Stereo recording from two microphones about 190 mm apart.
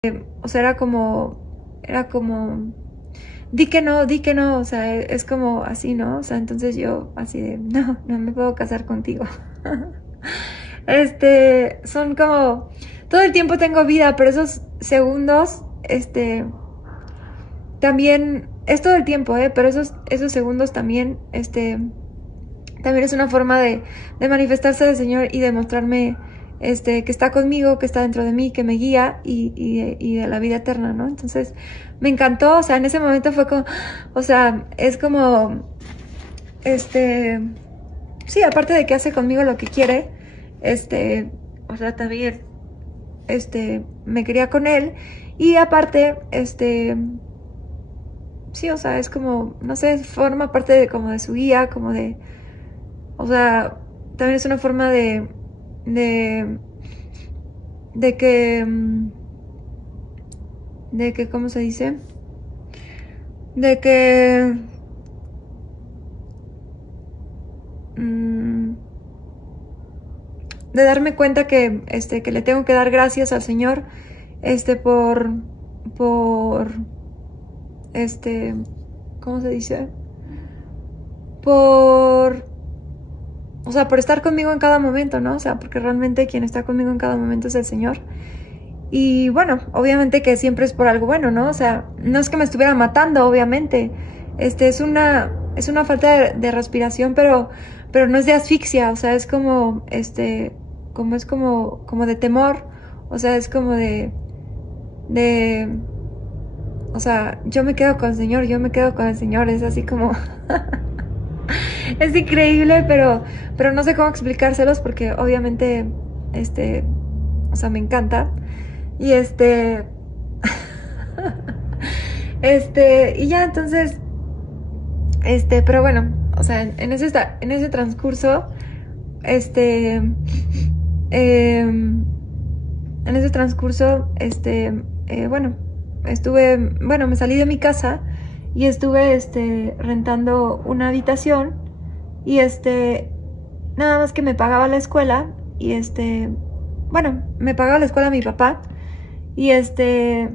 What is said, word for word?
O sea, era como, era como, di que no, di que no, o sea, es como así, ¿no? O sea, entonces yo así de, no, no me puedo casar contigo. Este, son como, todo el tiempo tengo vida, pero esos segundos, este, también, es todo el tiempo, ¿eh? Pero esos, esos segundos también, este, también es una forma de, de manifestarse del Señor y de mostrarme, este, que está conmigo, que está dentro de mí, que me guía y, y, y de la vida eterna, ¿no? Entonces, me encantó, o sea, en ese momento fue como, o sea, es como, este, sí, aparte de que hace conmigo lo que quiere, este, o sea, también, este, me quería con él y aparte, este, sí, o sea, es como, no sé, forma parte de como de su guía, como de, o sea, también es una forma de, de, de que, de que, ¿cómo se dice? De que, mmm, de darme cuenta que, este, que le tengo que dar gracias al Señor, este, por, por, este, ¿cómo se dice? Por, o sea, por estar conmigo en cada momento, ¿no? O sea, porque realmente quien está conmigo en cada momento es el Señor. Y bueno, obviamente que siempre es por algo bueno, ¿no? O sea, no es que me estuviera matando, obviamente. Este, es una, es una falta de, de respiración, pero, pero no es de asfixia, o sea, es como, este, como es como, como de temor, o sea, es como de, de, o sea, yo me quedo con el Señor, yo me quedo con el Señor, es así como, es increíble, pero, pero no sé cómo explicárselos porque obviamente, este, o sea, me encanta, y este, este, y ya, entonces, este, pero bueno, o sea, en ese, en ese transcurso, este, eh, en ese transcurso, este, eh, bueno, estuve, bueno, me salí de mi casa y estuve, este, rentando una habitación y, este, nada más que me pagaba la escuela y, este, bueno, me pagaba la escuela mi papá y, este,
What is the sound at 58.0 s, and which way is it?
A woman's voice, 10° right (ahead or behind).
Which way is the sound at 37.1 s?
15° right (ahead or behind).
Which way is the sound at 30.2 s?
10° right (ahead or behind).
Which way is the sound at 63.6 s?
5° left (ahead or behind).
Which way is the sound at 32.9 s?
Centre (ahead or behind).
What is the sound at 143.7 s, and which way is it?
A woman's voice, 5° left (ahead or behind).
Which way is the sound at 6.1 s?
5° left (ahead or behind).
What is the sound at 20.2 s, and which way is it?
A woman's voice, 15° right (ahead or behind).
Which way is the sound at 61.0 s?
15° right (ahead or behind).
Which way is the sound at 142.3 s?
5° left (ahead or behind).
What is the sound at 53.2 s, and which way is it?
A woman's voice, 15° right (ahead or behind).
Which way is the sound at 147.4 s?
15° right (ahead or behind).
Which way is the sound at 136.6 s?
Centre (ahead or behind).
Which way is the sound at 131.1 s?
15° right (ahead or behind).